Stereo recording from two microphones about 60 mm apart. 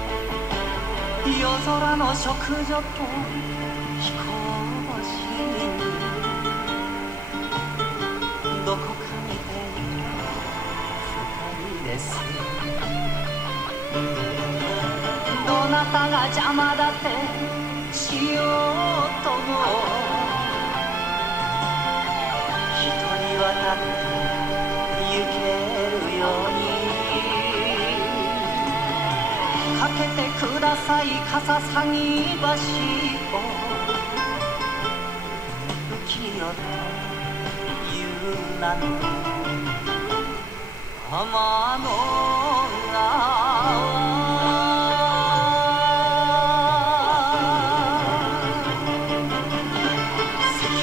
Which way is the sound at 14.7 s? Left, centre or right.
Left.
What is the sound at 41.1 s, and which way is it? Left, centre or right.
Music, left.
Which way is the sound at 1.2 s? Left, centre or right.
Left.